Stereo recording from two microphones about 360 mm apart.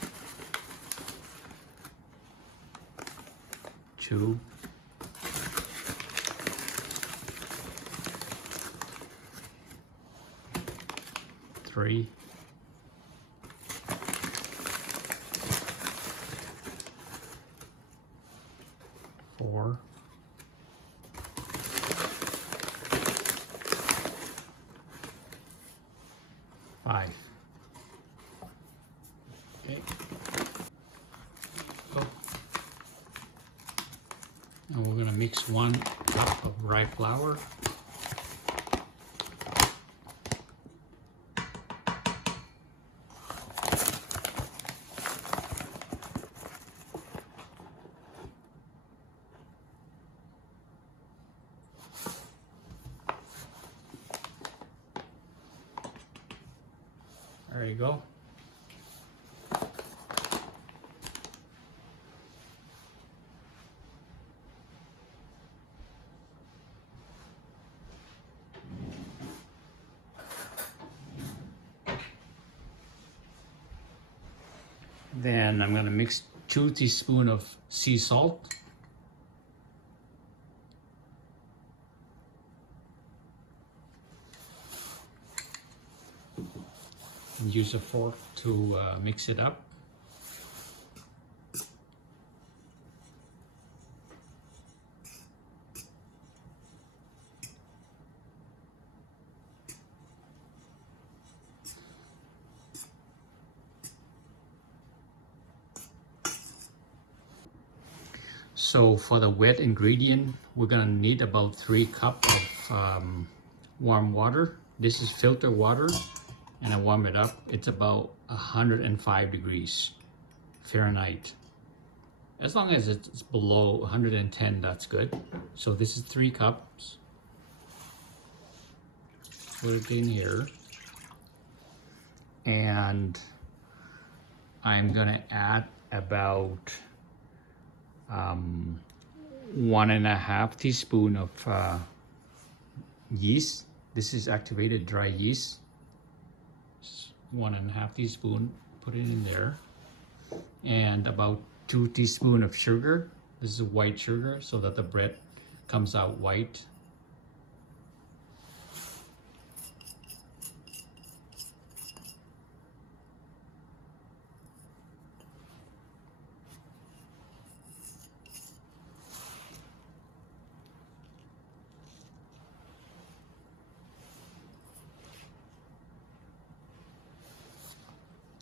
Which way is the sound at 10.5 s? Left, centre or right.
Centre.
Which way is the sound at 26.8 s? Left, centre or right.
Centre.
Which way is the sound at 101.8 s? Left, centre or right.
Centre.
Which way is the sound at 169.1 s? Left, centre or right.
Centre.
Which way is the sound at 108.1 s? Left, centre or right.
Centre.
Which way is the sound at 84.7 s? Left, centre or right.
Centre.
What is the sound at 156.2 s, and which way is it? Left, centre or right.
Speech, centre.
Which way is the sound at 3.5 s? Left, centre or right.
Centre.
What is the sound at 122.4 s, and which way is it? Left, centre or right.
Speech, centre.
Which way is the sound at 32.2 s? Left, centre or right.
Centre.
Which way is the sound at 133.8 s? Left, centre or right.
Centre.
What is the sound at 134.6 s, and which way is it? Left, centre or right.
Speech, centre.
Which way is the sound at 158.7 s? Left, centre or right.
Centre.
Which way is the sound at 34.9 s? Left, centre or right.
Centre.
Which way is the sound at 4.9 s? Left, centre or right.
Centre.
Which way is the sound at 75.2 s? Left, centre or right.
Centre.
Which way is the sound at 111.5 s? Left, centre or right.
Centre.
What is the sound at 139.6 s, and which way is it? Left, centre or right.
Speech, centre.